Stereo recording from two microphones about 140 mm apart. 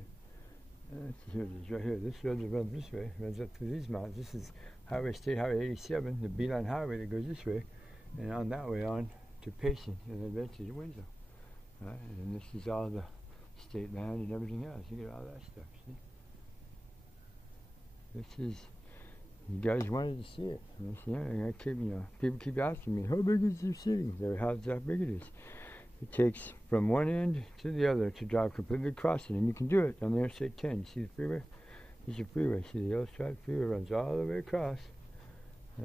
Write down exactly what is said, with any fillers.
Here it is, right here. This road runs this way, runs up through these mountains. This is Highway State Highway eighty-seven, the Beeline Highway that goes this way, and on that way on to Payson, and eventually to Winslow. Right? And this is all the state land and everything else. You get all that stuff, see? This is, you guys wanted to see it. And I, yeah, I keep, you know, people keep asking me, how big is your city? How big it is. It takes from one end to the other to drive completely across it, and you can do it on the Interstate ten. You see the freeway? There's a freeway. See the Yellow Stripe freeway runs all the way across.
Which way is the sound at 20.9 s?
10° left (ahead or behind).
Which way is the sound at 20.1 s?
40° left (ahead or behind).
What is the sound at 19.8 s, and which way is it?
Speech, 25° left (ahead or behind).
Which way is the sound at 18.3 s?
5° left (ahead or behind).